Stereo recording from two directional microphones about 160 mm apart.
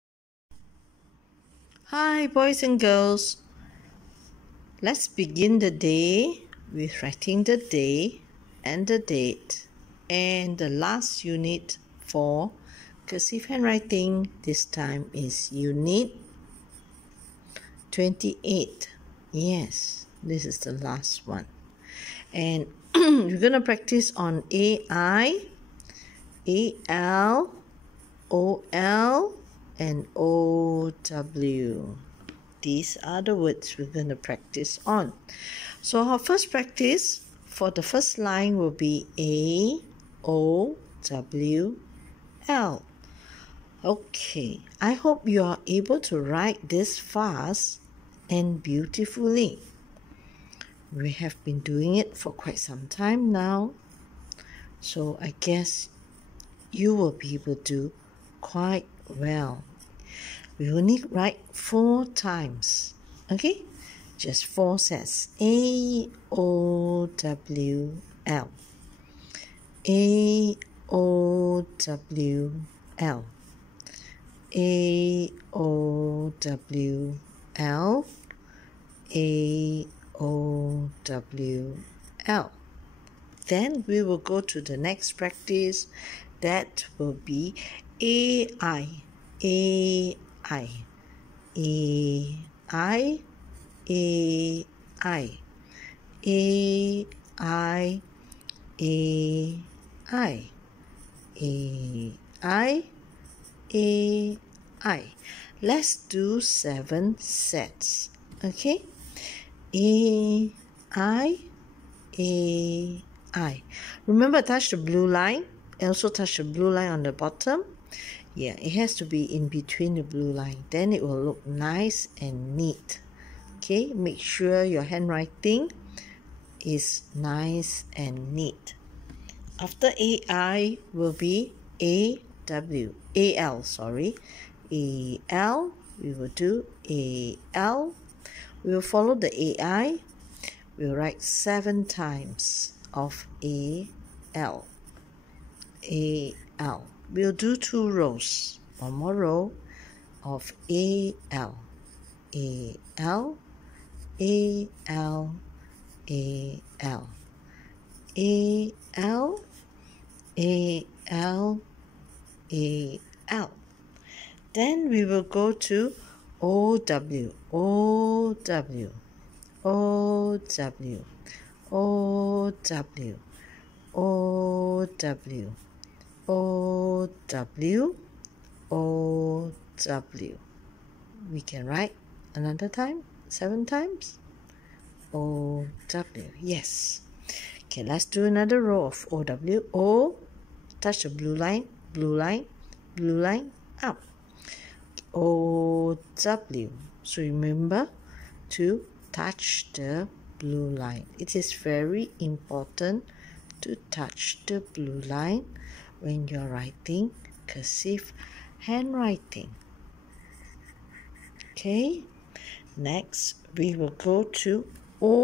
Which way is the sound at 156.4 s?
5° right (ahead or behind).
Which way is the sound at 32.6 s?
20° left (ahead or behind).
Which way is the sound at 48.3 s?
5° right (ahead or behind).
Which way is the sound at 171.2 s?
5° right (ahead or behind).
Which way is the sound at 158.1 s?
5° right (ahead or behind).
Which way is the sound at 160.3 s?
5° right (ahead or behind).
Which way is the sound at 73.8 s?
5° right (ahead or behind).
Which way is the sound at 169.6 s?
25° left (ahead or behind).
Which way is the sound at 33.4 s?
Centre (ahead or behind).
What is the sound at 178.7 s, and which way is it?
Mantra, 25° left (ahead or behind).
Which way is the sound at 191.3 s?
10° right (ahead or behind).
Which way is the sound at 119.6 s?
10° right (ahead or behind).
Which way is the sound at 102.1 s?
5° right (ahead or behind).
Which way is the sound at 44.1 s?
5° right (ahead or behind).